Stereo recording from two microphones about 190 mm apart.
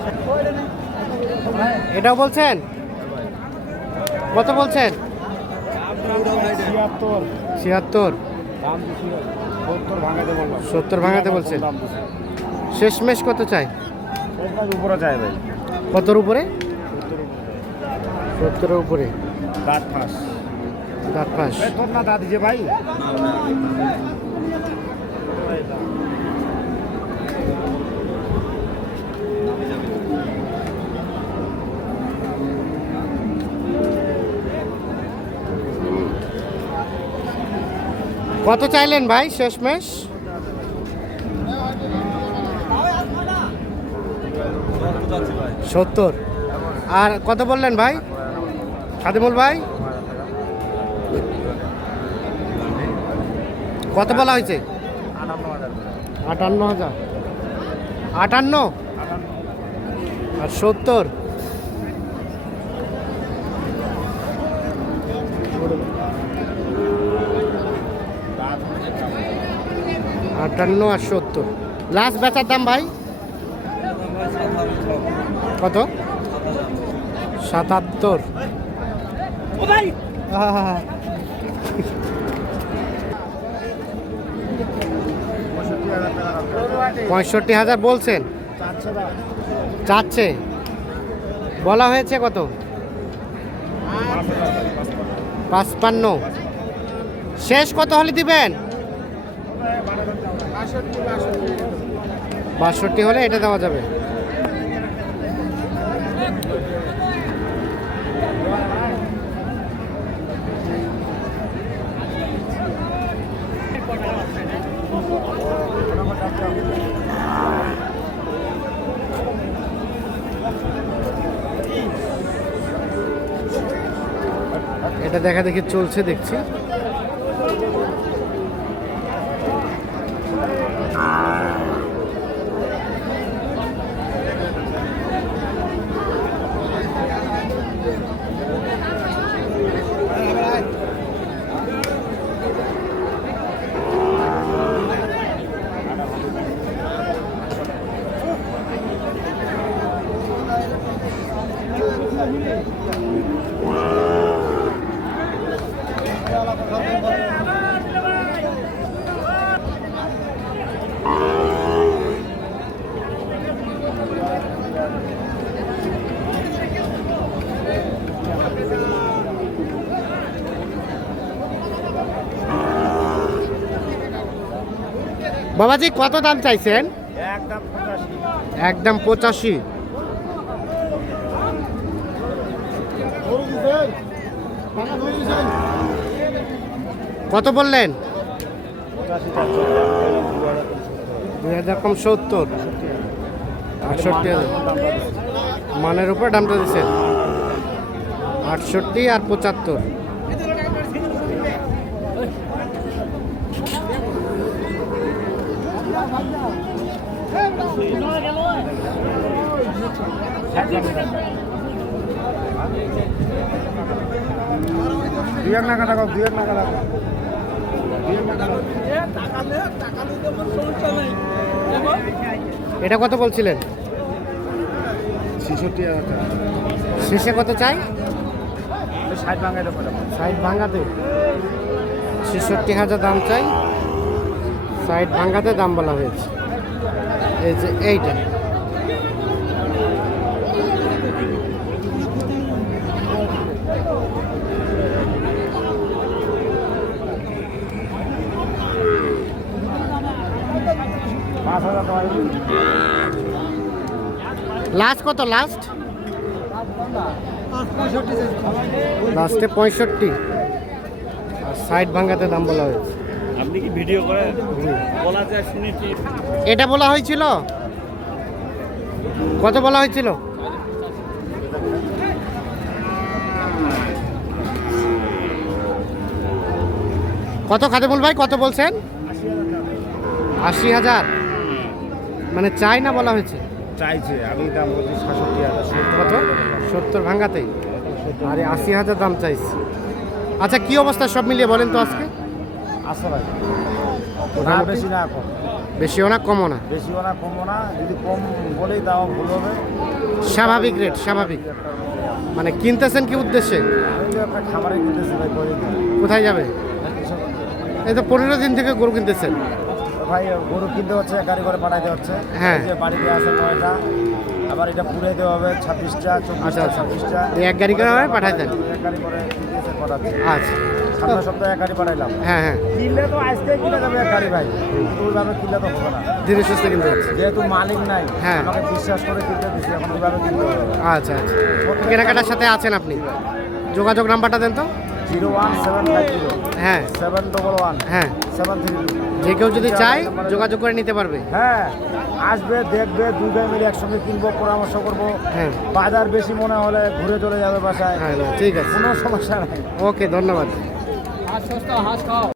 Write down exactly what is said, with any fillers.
এটাও বলছেন? কত বলছেন? ছিয়াত্তর। সত্তর ভাঙাতে বলছেন। শেষমেশ কত চাই? উপরে চাই ভাই। কতর উপরে? সত্তরের উপরে। দাঁত ফাঁস। দাঁত ফাঁস। তোর না দাঁত যে ভাই। কত চাইলেন ভাই শেষমেশ? সত্তর। আর কত বললেন ভাই খাদিমুল ভাই? কত বলা হয়েছে? আটান্ন হাজার। আটান্ন আর সত্তর। আটান্ন আর সত্তর। লাস্ট বেচার দাম ভাই কত? সাতাত্তর। পঁয়ষট্টি হাজার বলছেন? চাচ্ছে। বলা হয়েছে কত? পাঁচপান্ন। শেষ কত হলে দিবেন? বাষট্টি হলে এটা দেওয়া যাবে। এটা দেখা দেখি চলছে দেখছি। বাবাজি কত দাম চাইছেন? একদম পঁচাশি। কত বললেন? দুই হাজার কম সত্তর, আটষট্টি হাজার মানের উপর দামটা দিচ্ছেন। আটষট্টি আর পঁচাত্তর। দুই এক টাকা টাকা দুই এক টাকা টাকা এটা কত বলছিলেন? ছেষট্টি হাজার টাকা। শেষে কত চাই? ষাট ভাঙাতে ষাট ভাঙাতে ছেষট্টি হাজার দাম চাই, ষাট ভাঙাতে দাম বলা হয়েছে। এই যে এইটা লাস্ট কত? লাস্ট লাস্টে পঁয়ষট্টি আর ষাট ভাঙাতে দাম বলা হয়েছে। আপনি কি ভিডিও করেন? বলা যায় শুনেছি। এটা বলা হয়েছিল কত? বলা হয়েছিল কত? খাদেমুল ভাই কত বলছেন? আশি হাজার মানে চাই না বলা হয়েছে? চাইছে। আমি দাম বলছি সাতষট্টি হাজার। কত? সত্তর ভাঙাতেই আরে আশি হাজার দাম চাইছি। আচ্ছা কি অবস্থা সব মিলিয়ে বলেন তো আজকে? আচ্ছা ভাই বেশি না কম, বেশিও না কমও না, বেশিও না কমও না। যদি কম বলেই দাও ভুল হবে। স্বাভাবিক রেট, স্বাভাবিক। মানে কিনতেছেন কি উদ্দেশ্যে? খামারে কিনতেছি ভাই। কোথায় যাবে? এই তো পনেরো দিন থেকে গরু কিনতেছেন ভাই। গরু কিনতে হচ্ছে, গাড়ি করে পাঠাইতে হচ্ছে। হ্যাঁ বাড়িতে আছে নয়টা, আবার এটা পুরাইতে হবে ছাব্বিশটা, চব্বিশটা, ছাব্বিশটা। এক গাড়ি করে পাঠাইতেন? এক গাড়ি করে পাঠাচ্ছি। আচ্ছা সামনের সপ্তাহে এক গাড়ি পাঠাইলাম। হ্যাঁ হ্যাঁ কিনলে তো আজকে কিনে যাবে এক গাড়ি ভাই। ওইভাবে কিনলে তো হবে না, ধীরে সুস্থে কিনতে হচ্ছে। যেহেতু মালিক নাই, হ্যাঁ আমাকে বিশ্বাস করে কিনতে দিচ্ছি, এখন ওইভাবে কিনতে হবে। আচ্ছা আচ্ছা কেনাকাটার সাথে আছেন আপনি? যোগাযোগ নাম্বারটা দেন তো। Zero one seven five zero হ্যাঁ সেভেন ডবল ওয়ান হ্যাঁ সেভেন থ্রি টু। যে কেউ যদি চায় যোগাযোগ করে নিতে পারবে। হ্যাঁ আসবে, দেখবে, দুই ভাই মিলে একসঙ্গে কিনবো, পরামর্শ করবো। হ্যাঁ বাজার বেশি মনে হলে ঘুরে চলে যাবে বাসায়। হ্যাঁ ঠিক আছে, কোনো সমস্যা নাই। ওকে ধন্যবাদ।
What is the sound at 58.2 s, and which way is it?
Speech, 5° left (ahead or behind).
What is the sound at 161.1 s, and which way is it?
Wild animals, 5° right (ahead or behind).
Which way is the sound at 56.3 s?
10° left (ahead or behind).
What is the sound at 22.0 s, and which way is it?
Speech, 55° left (ahead or behind).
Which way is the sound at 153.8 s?
Centre (ahead or behind).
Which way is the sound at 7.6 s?
5° left (ahead or behind).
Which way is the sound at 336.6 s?
Centre (ahead or behind).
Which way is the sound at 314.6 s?
25° left (ahead or behind).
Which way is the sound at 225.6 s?
50° right (ahead or behind).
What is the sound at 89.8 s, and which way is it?
Speech, centre (ahead or behind).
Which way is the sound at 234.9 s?
5° right (ahead or behind).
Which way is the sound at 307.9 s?
Centre (ahead or behind).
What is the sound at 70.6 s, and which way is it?
Speech, centre (ahead or behind).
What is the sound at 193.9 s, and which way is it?
Speech, centre (ahead or behind).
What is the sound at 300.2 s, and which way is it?
A man's voice, centre (ahead or behind).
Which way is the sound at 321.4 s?
15° left (ahead or behind).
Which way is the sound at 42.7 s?
40° right (ahead or behind).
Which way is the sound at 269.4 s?
Centre (ahead or behind).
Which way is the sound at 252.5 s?
35° left (ahead or behind).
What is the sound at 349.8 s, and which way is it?
Speech, centre (ahead or behind).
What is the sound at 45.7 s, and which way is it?
Speech, centre (ahead or behind).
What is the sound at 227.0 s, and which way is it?
Speech, 20° left (ahead or behind).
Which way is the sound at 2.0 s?
10° left (ahead or behind).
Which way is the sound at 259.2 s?
10° left (ahead or behind).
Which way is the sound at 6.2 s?
50° right (ahead or behind).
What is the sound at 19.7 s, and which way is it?
Speech, 45° left (ahead or behind).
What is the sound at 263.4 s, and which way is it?
Speech, 50° right (ahead or behind).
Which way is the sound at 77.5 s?
Centre (ahead or behind).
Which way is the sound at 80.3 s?
15° right (ahead or behind).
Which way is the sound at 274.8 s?
40° right (ahead or behind).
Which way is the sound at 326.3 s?
Centre (ahead or behind).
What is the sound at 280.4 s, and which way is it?
Speech, 5° right (ahead or behind).